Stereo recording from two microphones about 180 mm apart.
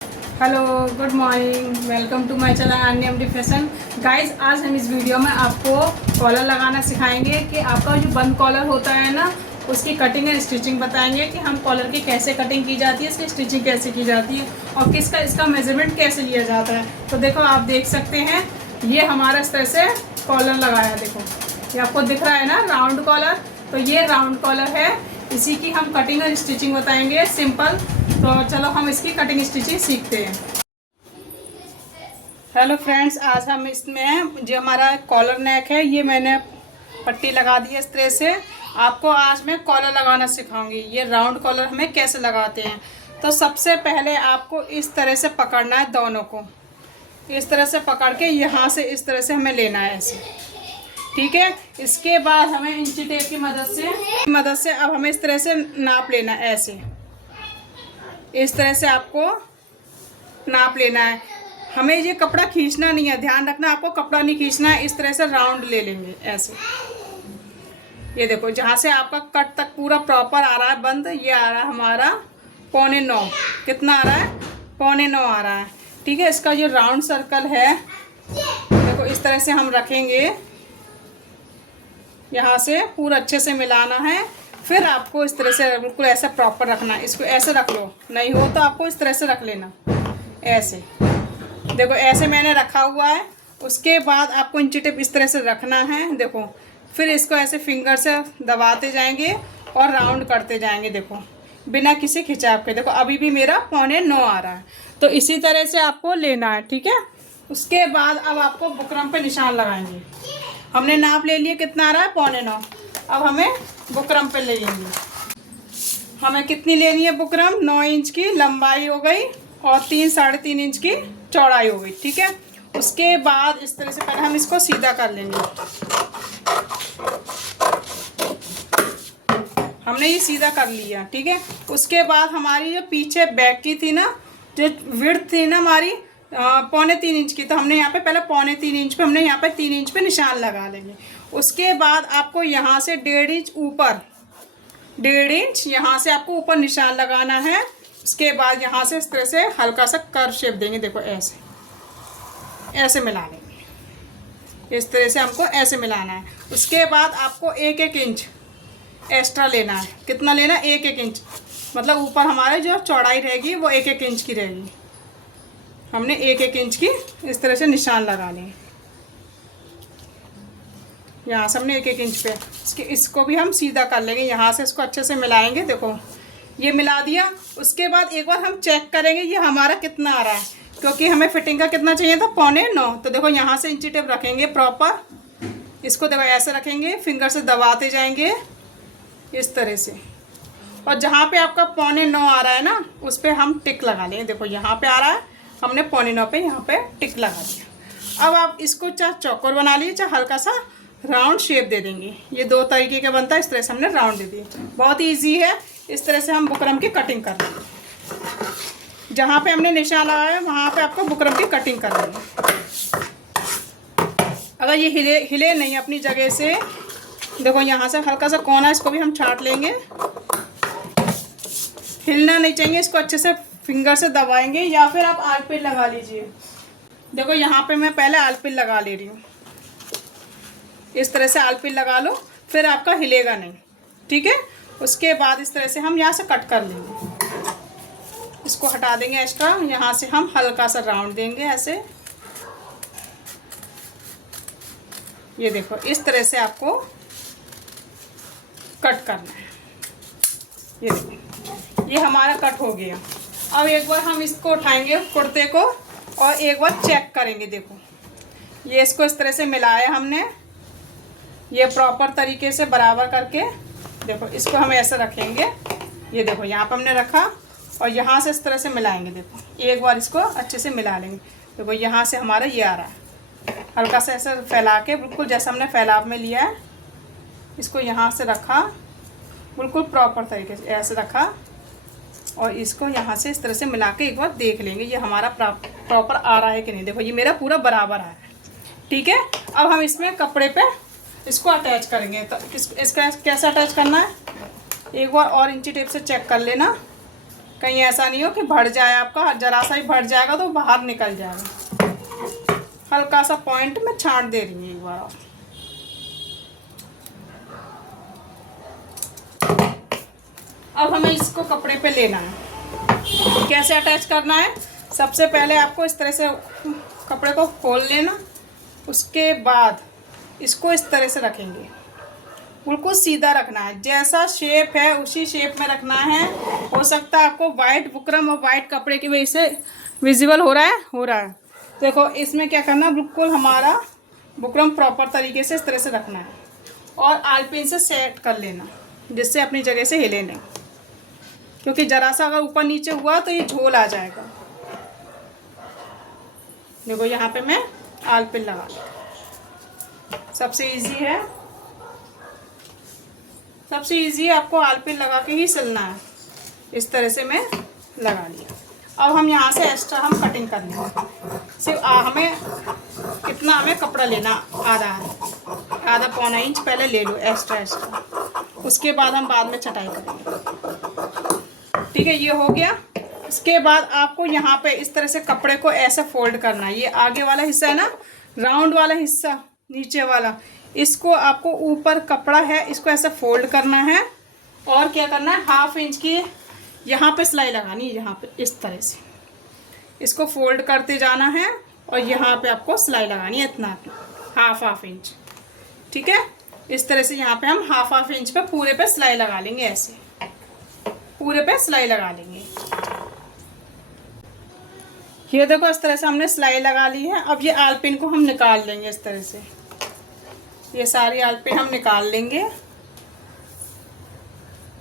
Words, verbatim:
Hello good morning, welcome to my channel अन्यमडी fashion. Guys, आज हम इस वीडियो में आपको कॉलर लगाना सिखाएंगे कि आपका जो बंद कॉलर होता है ना, उसकी कटिंग एंड स्टिचिंग बताएंगे कि हम कॉलर की कैसे कटिंग की जाती है, इसकी स्टिचिंग कैसे की जाती है और किसका इसका मेजरमेंट कैसे लिया जाता है। तो देखो, आप देख सकते हैं ये हमारा इस तरह से कॉलर लगाया। देखो, ये आपको दिख रहा है ना, राउंड कॉलर। तो ये राउंड कॉलर है, इसी की हम कटिंग और स्टिचिंग बताएंगे सिंपल। तो चलो हम इसकी कटिंग स्टिचिंग सीखते हैं। हेलो फ्रेंड्स, आज हम इसमें जो हमारा कॉलर नेक है, ये मैंने पट्टी लगा दी है इस तरह से। आपको आज मैं कॉलर लगाना सिखाऊंगी, ये राउंड कॉलर हमें कैसे लगाते हैं। तो सबसे पहले आपको इस तरह से पकड़ना है, दोनों को इस तरह से पकड़ के यहाँ से इस तरह से हमें लेना है ऐसे, ठीक है। इसके बाद हमें इंची टेप की मदद से मदद से अब हमें इस तरह से नाप लेना है ऐसे, इस तरह से आपको नाप लेना है। हमें ये कपड़ा खींचना नहीं है, ध्यान रखना, आपको कपड़ा नहीं खींचना है। इस तरह से राउंड ले लेंगे ऐसे। ये देखो, जहाँ से आपका कट तक पूरा प्रॉपर आ रहा है बंद, ये आ रहा है हमारा पौने नौ। कितना आ रहा है? पौने नौ आ रहा है, ठीक है। इसका जो राउंड सर्कल है, देखो इस तरह से हम रखेंगे, यहाँ से पूरा अच्छे से मिलाना है। फिर आपको इस तरह से बिल्कुल ऐसा प्रॉपर रखना है। इसको ऐसे रख लो, नहीं हो तो आपको इस तरह से रख लेना ऐसे। देखो, ऐसे मैंने रखा हुआ है। उसके बाद आपको इंची टेप इस तरह से रखना है। देखो, फिर इसको ऐसे फिंगर से दबाते जाएंगे और राउंड करते जाएंगे। देखो, बिना किसी खिंचाव के। देखो, अभी भी मेरा पौने नौ आ रहा है। तो इसी तरह से आपको लेना है, ठीक है। उसके बाद अब आपको बुकरम पे निशान लगाएंगे। हमने नाप ले लिया, कितना आ रहा है? पौने नौ। अब हमें बुकरम पे ले लेंगे। हमें कितनी लेनी है बुकरम? नौ इंच की लंबाई हो गई और तीन साढ़े तीन इंच की चौड़ाई हो गई, ठीक है। उसके बाद इस तरह से पहले हम इसको सीधा कर लेंगे। हमने ये सीधा कर लिया, ठीक है। उसके बाद हमारी जो पीछे बैक की थी ना, जो विड्थ थी ना हमारी पौने तीन इंच की, तो हमने यहाँ पे पहले पौने तीन इंच पे हमने यहाँ पे तीन इंच पे निशान लगा लेंगे। उसके बाद आपको यहाँ से डेढ़ इंच ऊपर डेढ़ इंच यहाँ से आपको ऊपर निशान लगाना है। उसके बाद यहाँ से इस तरह से हल्का सा कर्व शेप देंगे। देखो, ऐसे ऐसे मिला लेंगे, इस तरह से हमको ऐसे मिलाना है। उसके बाद आपको एक एक इंच एक्स्ट्रा लेना है। कितना लेना? एक एक इंच, मतलब ऊपर हमारे जो चौड़ाई रहेगी वो एक एक इंच की रहेगी। हमने एक एक इंच की इस तरह से निशान लगा लिए, यहाँ से हमने एक एक इंच पे। इसके इसको भी हम सीधा कर लेंगे, यहाँ से इसको अच्छे से मिलाएंगे। देखो, ये मिला दिया। उसके बाद एक बार हम चेक करेंगे ये हमारा कितना आ रहा है, क्योंकि हमें फिटिंग का कितना चाहिए था? पौने नौ। तो देखो, यहाँ से इंची टेप रखेंगे प्रॉपर, इसको देखो ऐसे रखेंगे, फिंगर से दबाते जाएंगे इस तरह से। और जहाँ पे आपका पौने नौ आ रहा है ना, उस पर हम टिक लगा लेंगे। देखो, यहाँ पे आ रहा है, हमने पौने नौ पे यहाँ पे टिक लगा दिया। अब आप इसको चाहे चौकोर बना लीजिए, चाहे हल्का सा राउंड शेप दे देंगे। ये दो तरीके का बनता है। इस तरह से हमने राउंड दे दिया, बहुत ही ईजी है। इस तरह से हम बुकरम की कटिंग कर लेंगे। जहाँ पे हमने निशान लगाया है वहाँ पे आपको बुकरम की कटिंग कर लेंगे। अगर ये हिले हिले नहीं अपनी जगह से, देखो यहाँ से हल्का सा कोना, इसको भी हम छाट लेंगे। हिलना नहीं चाहिए, इसको अच्छे से फिंगर से दबाएंगे, या फिर आप आग पे लगा लीजिए। देखो यहाँ पे मैं पहले आलपिल लगा ले रही हूँ। इस तरह से आलपिल लगा लो, फिर आपका हिलेगा नहीं, ठीक है। उसके बाद इस तरह से हम यहाँ से कट कर लेंगे, इसको हटा देंगे एक्स्ट्रा। यहाँ से हम हल्का सा राउंड देंगे ऐसे, ये देखो इस तरह से आपको कट करना है। ये देखो ये हमारा कट हो गया। अब एक बार हम इसको उठाएंगे कुर्ते को और एक बार चेक करेंगे। देखो ये इसको इस तरह से मिलाया हमने, ये प्रॉपर तरीके से बराबर करके। देखो इसको हम ऐसे रखेंगे, ये देखो यहाँ पर हमने रखा और यहाँ से इस तरह से मिलाएंगे। देखो एक बार इसको अच्छे से मिला लेंगे। देखो यहाँ से हमारा ये आ रहा है, हल्का सा ऐसे फैला के, बिल्कुल जैसा हमने फैलाव में लिया है। इसको यहाँ से रखा, बिल्कुल प्रॉपर तरीके से ऐसे रखा और इसको यहाँ से इस तरह से मिला के एक बार देख लेंगे ये हमारा प्रॉपर आ रहा है कि नहीं। देखो ये मेरा पूरा बराबर आ रहा है, ठीक है। अब हम इसमें कपड़े पे इसको अटैच करेंगे। तो इस, इसका कैसे अटैच करना है, एक बार और इंची टेप से चेक कर लेना, कहीं ऐसा नहीं हो कि भर जाए आपका। जरा सा ही भर जाएगा तो बाहर निकल जाएगा। हल्का सा पॉइंट में छांट दे रही हूँ एक बार और। अब हमें इसको कपड़े पे लेना है। कैसे अटैच करना है, सबसे पहले आपको इस तरह से कपड़े को खोल लेना, उसके बाद इसको इस तरह से रखेंगे, बिल्कुल सीधा रखना है। जैसा शेप है उसी शेप में रखना है। हो सकता है आपको वाइट बुकरम और वाइट कपड़े की वजह से विजिबल हो रहा है हो रहा है देखो इसमें क्या करना है, बिल्कुल हमारा बुकरम प्रॉपर तरीके से इस तरह से रखना है और आलपिन से सेट कर लेना, जिससे अपनी जगह से हिले नहीं, क्योंकि ज़रा सा अगर ऊपर नीचे हुआ तो ये झोल आ जाएगा। देखो यहाँ पे मैं आलपिन लगा ली। सबसे इजी है, सबसे इजी है आपको आलपिन लगा के ही सिलना है। इस तरह से मैं लगा लिया। अब हम यहाँ से एक्स्ट्रा हम कटिंग कर लेंगे। सिर्फ हमें कितना हमें कपड़ा लेना, आधा आधा पौना इंच पहले ले लो एक्स्ट्रा एक्स्ट्रा, उसके बाद हम बाद में छटाई करेंगे, ठीक है। ये हो गया। इसके बाद आपको यहाँ पे इस तरह से कपड़े को ऐसे फोल्ड करना है। ये आगे वाला हिस्सा है ना, राउंड वाला हिस्सा नीचे वाला, इसको आपको ऊपर कपड़ा है इसको ऐसे फोल्ड करना है और क्या करना है, हाफ इंच की यहाँ पे सिलाई लगानी है। यहाँ पे इस तरह से इसको फोल्ड करते जाना है और यहाँ पे आपको सिलाई लगानी है इतना हाफ हाफ इंच, ठीक है। इस तरह से यहाँ पे हम हाफ हाफ इंच पे पूरे पे सिलाई लगा लेंगे, ऐसे पूरे पे सिलाई लगा लेंगे। ये देखो इस तरह से हमने सिलाई लगा ली है। अब ये आलपिन को हम निकाल लेंगे इस तरह से, ये सारी आलपिन हम निकाल लेंगे।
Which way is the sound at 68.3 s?
50° right (ahead or behind).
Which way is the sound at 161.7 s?
45° right (ahead or behind).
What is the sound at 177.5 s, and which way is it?
A woman's voice, 45° right (ahead or behind).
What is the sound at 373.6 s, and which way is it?
A woman's voice, 45° right (ahead or behind).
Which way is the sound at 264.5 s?
50° right (ahead or behind).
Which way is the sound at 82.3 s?
45° right (ahead or behind).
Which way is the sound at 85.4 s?
50° right (ahead or behind).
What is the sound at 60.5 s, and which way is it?
A woman's voice, 45° right (ahead or behind).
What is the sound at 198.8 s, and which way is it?
A woman's voice, 45° right (ahead or behind).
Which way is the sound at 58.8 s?
45° right (ahead or behind).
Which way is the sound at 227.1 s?
40° right (ahead or behind).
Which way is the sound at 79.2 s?
50° right (ahead or behind).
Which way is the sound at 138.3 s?
45° right (ahead or behind).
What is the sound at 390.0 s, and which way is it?
A woman's voice, 45° right (ahead or behind).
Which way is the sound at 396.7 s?
45° right (ahead or behind).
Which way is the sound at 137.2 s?
45° right (ahead or behind).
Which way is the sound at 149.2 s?
45° right (ahead or behind).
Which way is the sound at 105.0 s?
35° right (ahead or behind).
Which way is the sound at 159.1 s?
45° right (ahead or behind).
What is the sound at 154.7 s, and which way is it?
Speech, 45° right (ahead or behind).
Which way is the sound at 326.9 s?
45° right (ahead or behind).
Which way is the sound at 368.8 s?
40° right (ahead or behind).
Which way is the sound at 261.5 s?
50° right (ahead or behind).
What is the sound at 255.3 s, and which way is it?
A woman's voice, 50° right (ahead or behind).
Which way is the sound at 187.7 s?
45° right (ahead or behind).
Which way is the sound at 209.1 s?
45° right (ahead or behind).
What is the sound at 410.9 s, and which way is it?
Speech, 45° right (ahead or behind).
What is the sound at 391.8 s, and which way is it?
A woman's voice, 40° right (ahead or behind).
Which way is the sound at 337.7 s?
45° right (ahead or behind).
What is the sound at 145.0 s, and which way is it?
Speech, 55° right (ahead or behind).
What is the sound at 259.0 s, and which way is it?
A woman's voice, 45° right (ahead or behind).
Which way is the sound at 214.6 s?
45° right (ahead or behind).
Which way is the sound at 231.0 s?
50° right (ahead or behind).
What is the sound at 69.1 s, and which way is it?
Speech, 45° right (ahead or behind).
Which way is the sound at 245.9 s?
40° right (ahead or behind).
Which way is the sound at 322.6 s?
45° right (ahead or behind).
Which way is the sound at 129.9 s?
45° right (ahead or behind).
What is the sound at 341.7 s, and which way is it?
Speech, 45° right (ahead or behind).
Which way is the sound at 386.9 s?
45° right (ahead or behind).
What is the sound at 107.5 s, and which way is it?
A woman's voice, 45° right (ahead or behind).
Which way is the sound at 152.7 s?
45° right (ahead or behind).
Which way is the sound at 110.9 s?
55° right (ahead or behind).